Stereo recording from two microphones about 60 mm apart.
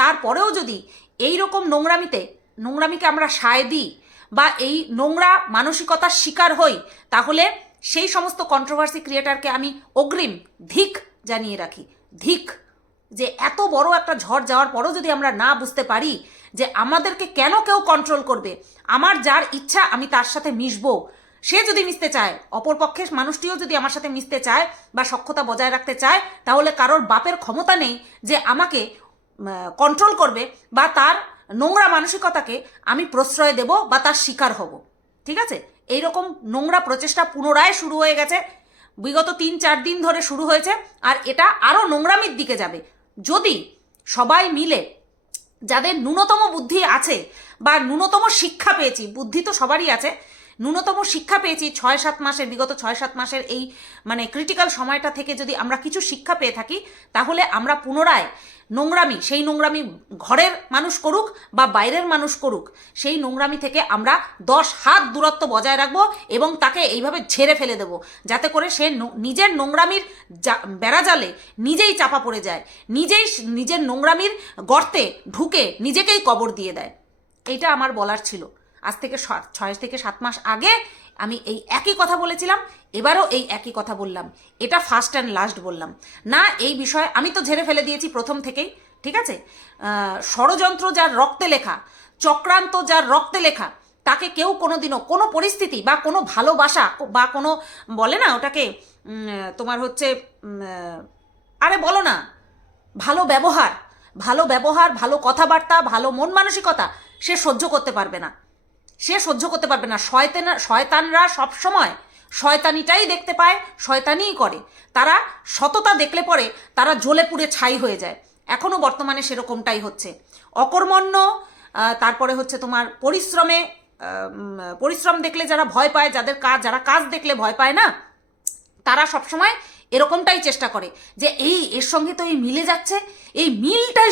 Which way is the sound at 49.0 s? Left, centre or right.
Right.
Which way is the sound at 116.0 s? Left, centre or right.
Right.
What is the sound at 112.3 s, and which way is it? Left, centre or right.
A woman's voice, right.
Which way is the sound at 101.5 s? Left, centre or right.
Right.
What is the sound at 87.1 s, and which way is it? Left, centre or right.
A woman's voice, right.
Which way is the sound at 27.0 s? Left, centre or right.
Right.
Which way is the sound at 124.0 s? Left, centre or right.
Right.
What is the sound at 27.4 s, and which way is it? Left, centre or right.
Speech, right.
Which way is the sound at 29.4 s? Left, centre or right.
Right.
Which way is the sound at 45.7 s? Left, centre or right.
Right.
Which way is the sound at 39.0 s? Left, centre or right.
Centre.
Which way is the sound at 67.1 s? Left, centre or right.
Right.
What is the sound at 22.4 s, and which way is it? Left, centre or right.
Speech, right.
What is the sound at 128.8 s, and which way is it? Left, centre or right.
Speech, centre.